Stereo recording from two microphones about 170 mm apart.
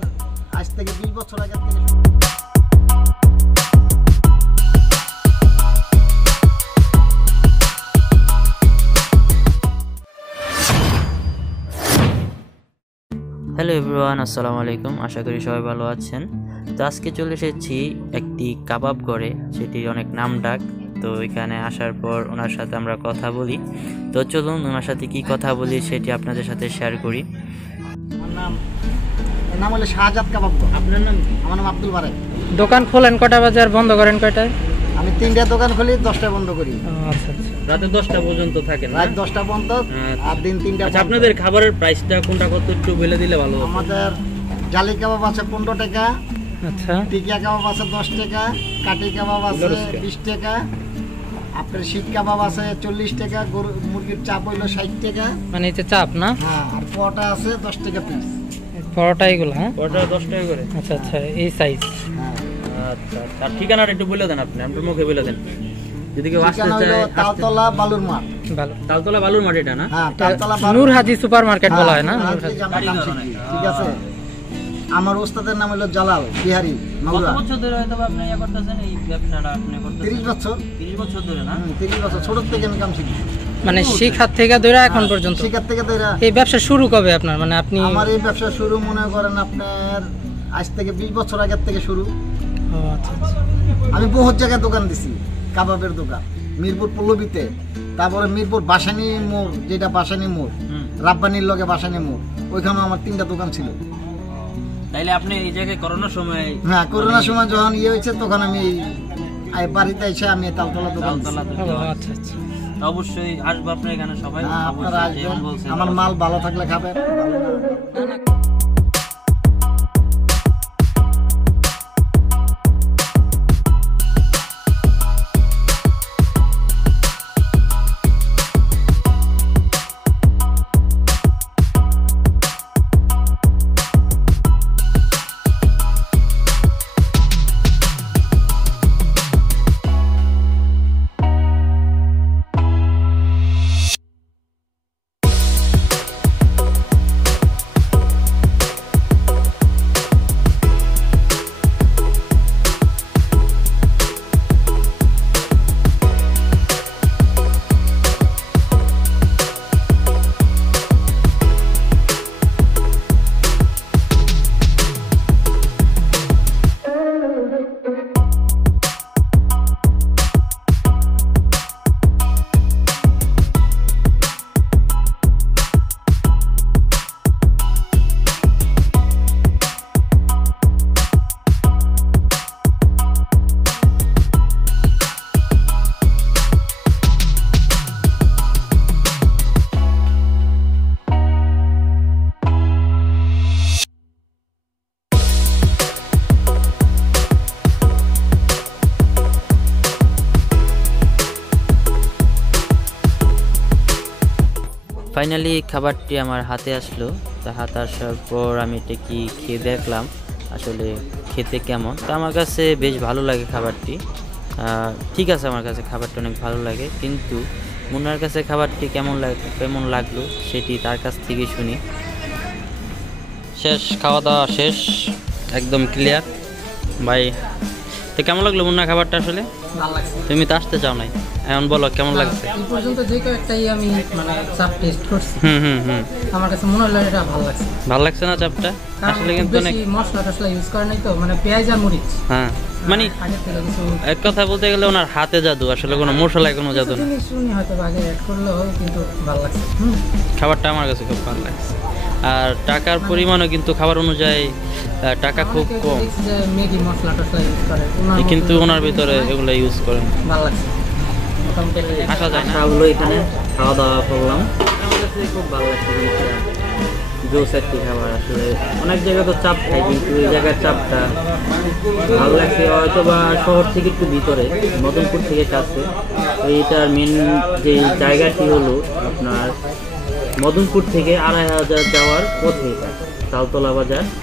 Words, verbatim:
আজ থেকে বিশ বছর আগে থেকে হ্যালো এভরিওয়ান, আসসালামু আলাইকুম। আশা করি সবাই ভালো আছেন। তো আজকে চলে এসেছি একটি কাবাব ঘরে, সেটির অনেক নাম ডাক। তো এখানে আসার পর ওনার সাথে আমরা কথা বলি। তো চলুন ওনার সাথে কি কথা বলি সেটি আপনাদের সাথে শেয়ার করি। আমার নাম এর নাম হলো শাহজাদ কাবাব ঘর। আপনার নাম কি? আমার নাম আব্দুল বারেক। দোকান খোলেন কটা বাজে আর বন্ধ করেন কয়টায়? আমি তিনটা দোকান খুলি, দশটায় বন্ধ করি। আচ্ছা আচ্ছা, রাতে দশটা পর্যন্ত থাকেন? রাত দশটা পর্যন্ত, আর দিন তিনটা। আচ্ছা, আপনাদের খাবারের প্রাইসটা কোনটা কত একটু বলে দিলে ভালো হতো। আমাদের জালি কাবাব আছে পনেরো টাকা, আচ্ছা, টিকিয়া কাবাব আছে দশ টাকা, কাটি কাবাব আছে বিশ টাকা, আপনার শীত কাবাব আছে চল্লিশ টাকা, গরু মুরগির চাপ হইলো ষাট টাকা। মানে এই যে চাপ না? হ্যাঁ, আর পরোটা আছে দশ টাকা পিস। পরোটা এগুলো? হ্যাঁ, পরোটা দশ টাকা করে। আচ্ছা আচ্ছা, এই সাইজ। হ্যাঁ আচ্ছা, তার ঠিকানাটা একটু বলে দেন আপনি, আপনার মুখে বলে দেন যদি কেউ আসতে চায়। তালতলা বালুর মাঠ। তালতলা বালুর মাঠ এটা না? হ্যাঁ, তালতলা নূর হাজি সুপার মার্কেট বলা হয় না? ঠিক আছে। আমার ওস্তাদের নাম হলো জালাল বিহারি। কত বছর ধরে হয়তো আপনি ইয়া করতেছেন এই ব্যবসাটা? আপনি করতেছেন ত্রিশ বছর। ত্রিশ বছর ধরে না? হুম, ত্রিশ বছর। ছোট থেকে আমি কাম শিখি, মানে শিক্ষা থেকে ধরে এখন পর্যন্ত। শিক্ষা থেকে ধরে। এই ব্যবসা শুরু কবে আপনার? মানে আপনি? আমার এই ব্যবসা শুরু মনে করেন আপনার আজ থেকে বিশ বছর আগে থেকে শুরু। ও আচ্ছা আচ্ছা। আমি বহুত জায়গায় দোকান দিছি, কাবাবের দোকান। মিরপুর পল্লবীতে, তারপরে মিরপুর বাসানি মোড়, যেটা বাসানি মোড়, রাব্বানির লগে বাসানি মোড়, ওইখানে আমার তিনটা দোকান ছিল। তাইলে আপনি এই জায়গায় করোনার সময়? হ্যাঁ, করোনার সময় যখন ইয়ে হয়েছে তখন আমি বাড়িতে এসে আমি তালতলা দোকান। আচ্ছা আচ্ছা, অবশ্যই আসবো আপনার এখানে সবাই। আপনারা আসবেন, আমার মাল ভালো থাকলে খাবেন। ফাইনালি খাবারটি আমার হাতে আসলো। তা হাতে আসার পর আমি এটা কি খেয়ে দেখলাম আসলে খেতে কেমন। তো আমার কাছে বেশ ভালো লাগে খাবারটি, ঠিক আছে, আমার কাছে খাবারটি অনেক ভালো লাগে। কিন্তু মুন্নার কাছে খাবারটি কেমন লাগ কেমন লাগলো সেটি তার কাছ থেকে শুনি। শেষ, খাওয়া দাওয়া শেষ, একদম ক্লিয়ার ভাই। তো কেমন লাগলো মুন্না খাবারটা? আসলে ভালো লাগছে। তুমি তো আসতে চাও নাই, এখন বলো কেমন লাগছে? এই পর্যন্ত যে কয়েকটাই আমি মানে চাপ টেস্ট করছি, হুম হুম হুম আমার কাছে মনে হলো এটা ভালো লাগছে। ভালো লাগছে না চাপটা? আসলে কিন্তু অনেক মশলা টসলা ইউজ করে নাই তো, মানে পেঁয়াজ আর মরিচ। হ্যাঁ, মানে এক কথা বলতে গেলে ওনার হাতে জাদু, আসলে কোনো মশলায় কোনো জাদু না। শুনি হয়তো আগে অ্যাড করলেও কিন্তু ভালো লাগছে। হুম, খাবারটা আমার কাছে খুব ভালো লাগছে। আর টাকার পরিমাণও কিন্তু খাবার অনুযায়ী টাকা খুব কম। ম্যাগি মশলা টসলা ইউজ করে, কিন্তু ওনার ভিতরে এগুলো ইউজ করেন। ভালো লাগছে। আসা যায় না হলো এখানে খাওয়া দাওয়া করলাম, আমার কাছে খুব ভালো লাগছে। জোস একটি খাবার। আসলে অনেক জায়গায় তো চাপ খাই, কিন্তু এই জায়গার চাপটা ভালো লাগছে। হয়তো বা শহর থেকে একটু ভিতরে, মদনপুর থেকে কাছে। এইটার মেন যে জায়গাটি হলো আপনার মদনপুর থেকে আড়াই হাজার যাওয়ার পথে, তালতলা বাজার।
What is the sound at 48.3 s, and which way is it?
A man's voice, 5° left (ahead or behind).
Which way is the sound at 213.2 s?
Centre (ahead or behind).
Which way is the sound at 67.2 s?
5° left (ahead or behind).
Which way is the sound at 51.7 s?
5° left (ahead or behind).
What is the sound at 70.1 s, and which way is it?
A man's voice, 15° left (ahead or behind).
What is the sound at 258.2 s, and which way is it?
A man's voice, centre (ahead or behind).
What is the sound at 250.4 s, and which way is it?
A man's voice, centre (ahead or behind).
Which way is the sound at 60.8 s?
5° left (ahead or behind).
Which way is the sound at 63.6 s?
55° right (ahead or behind).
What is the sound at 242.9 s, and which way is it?
A man's voice, centre (ahead or behind).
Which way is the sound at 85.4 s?
15° left (ahead or behind).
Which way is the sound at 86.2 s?
5° left (ahead or behind).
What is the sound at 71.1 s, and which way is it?
Speech, 10° left (ahead or behind).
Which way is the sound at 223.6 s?
Centre (ahead or behind).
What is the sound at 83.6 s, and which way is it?
Speech, 5° left (ahead or behind).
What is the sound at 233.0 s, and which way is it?
Speech, 25° left (ahead or behind).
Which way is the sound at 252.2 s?
Centre (ahead or behind).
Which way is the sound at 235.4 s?
Centre (ahead or behind).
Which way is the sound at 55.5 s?
5° left (ahead or behind).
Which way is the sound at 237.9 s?
5° left (ahead or behind).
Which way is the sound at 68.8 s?
70° right (ahead or behind).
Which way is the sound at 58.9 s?
10° left (ahead or behind).